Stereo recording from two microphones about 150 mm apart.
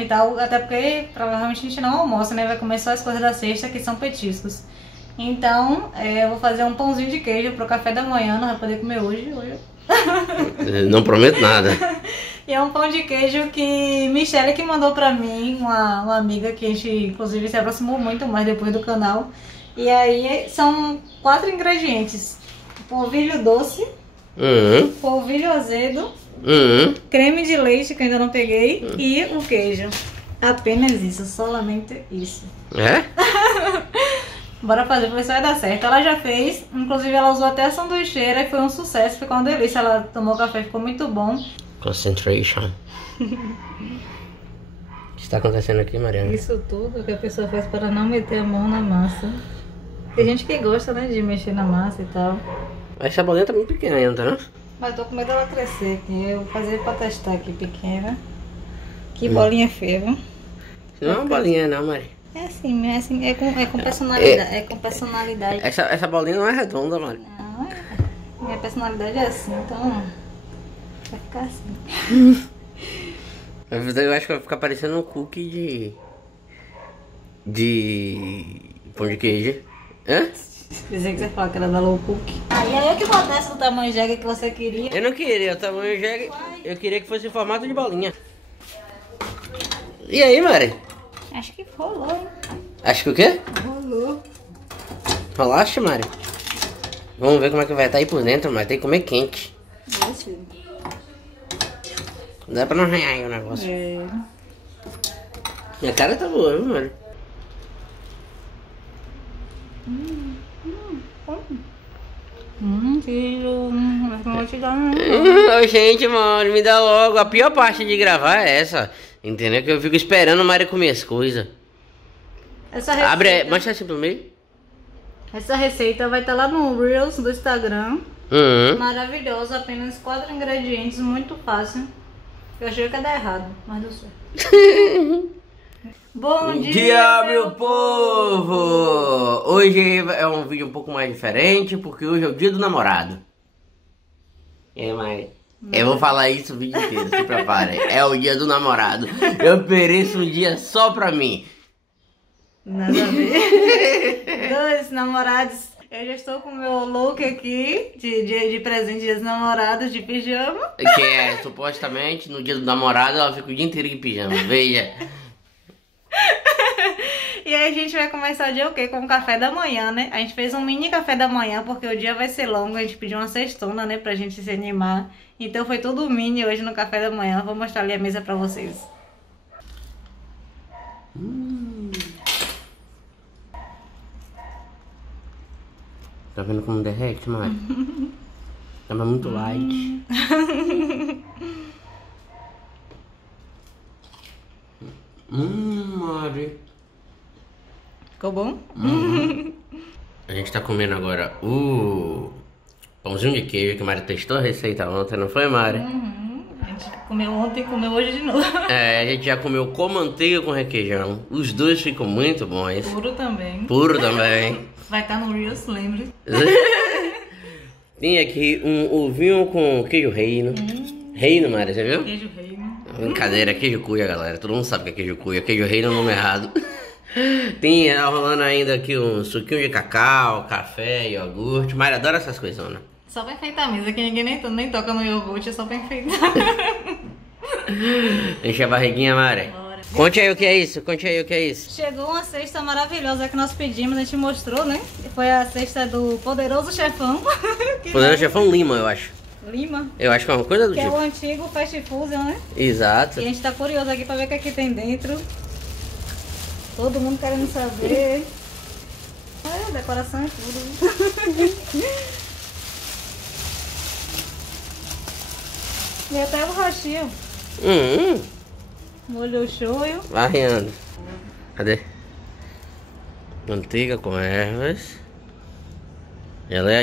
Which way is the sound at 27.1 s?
80° right.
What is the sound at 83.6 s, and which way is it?
A woman's voice, 10° right (ahead or behind).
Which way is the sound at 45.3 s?
35° right (ahead or behind).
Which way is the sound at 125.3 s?
10° right (ahead or behind).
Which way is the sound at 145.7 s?
20° right (ahead or behind).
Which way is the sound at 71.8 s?
10° right (ahead or behind).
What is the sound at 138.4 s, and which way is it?
Speech, 15° right (ahead or behind).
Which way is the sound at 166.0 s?
10° left (ahead or behind).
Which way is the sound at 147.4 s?
20° right (ahead or behind).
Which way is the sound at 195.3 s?
5° right (ahead or behind).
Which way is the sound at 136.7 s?
15° right (ahead or behind).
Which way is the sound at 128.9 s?
10° right (ahead or behind).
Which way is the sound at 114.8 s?
Centre (ahead or behind).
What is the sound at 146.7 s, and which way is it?
Speech, 10° left (ahead or behind).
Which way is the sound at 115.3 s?
Centre (ahead or behind).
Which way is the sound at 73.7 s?
15° right (ahead or behind).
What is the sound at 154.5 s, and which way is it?
Speech, 10° left (ahead or behind).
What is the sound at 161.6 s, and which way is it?
A man's voice, 25° right (ahead or behind).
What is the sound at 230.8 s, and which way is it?
A woman's voice, 5° left (ahead or behind).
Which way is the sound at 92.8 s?
Centre (ahead or behind).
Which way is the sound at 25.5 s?
40° right (ahead or behind).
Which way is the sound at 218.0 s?
10° left (ahead or behind).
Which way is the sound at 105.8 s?
5° left (ahead or behind).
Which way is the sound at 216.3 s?
10° right (ahead or behind).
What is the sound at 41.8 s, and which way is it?
Speech, 40° right (ahead or behind).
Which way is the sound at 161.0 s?
20° right (ahead or behind).